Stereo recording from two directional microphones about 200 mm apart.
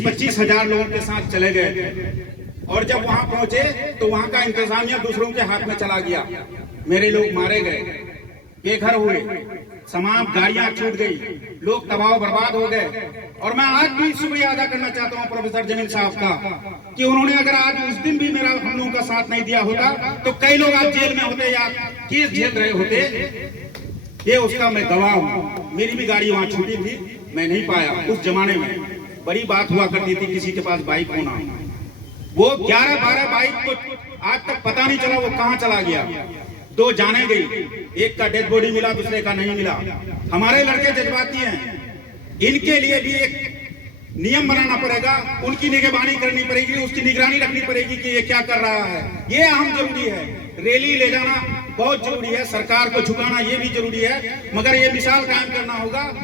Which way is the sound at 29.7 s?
50° right (ahead or behind).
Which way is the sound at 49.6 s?
55° right (ahead or behind).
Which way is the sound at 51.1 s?
55° right (ahead or behind).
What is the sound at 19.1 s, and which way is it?
A man's voice, 50° right (ahead or behind).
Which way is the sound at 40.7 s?
55° right (ahead or behind).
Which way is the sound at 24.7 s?
55° right (ahead or behind).